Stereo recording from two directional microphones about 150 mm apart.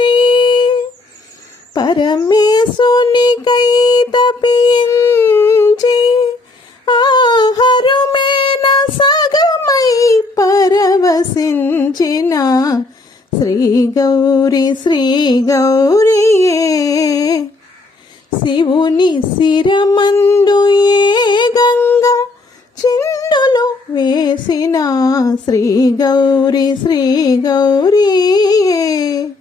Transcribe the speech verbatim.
పరమేశునికై తపించి ఆహరుమేన సగమై పరవశించిన శ్రీ గౌరీ శ్రీ గౌరీయే శివుని శిరమందు ఏ గంగ చిందులు వేసిన శ్రీ గౌరీ శ్రీ గౌరీయే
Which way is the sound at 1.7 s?
30° left (ahead or behind).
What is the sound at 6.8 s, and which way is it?
Female singing, 30° left (ahead or behind).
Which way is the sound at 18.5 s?
30° left (ahead or behind).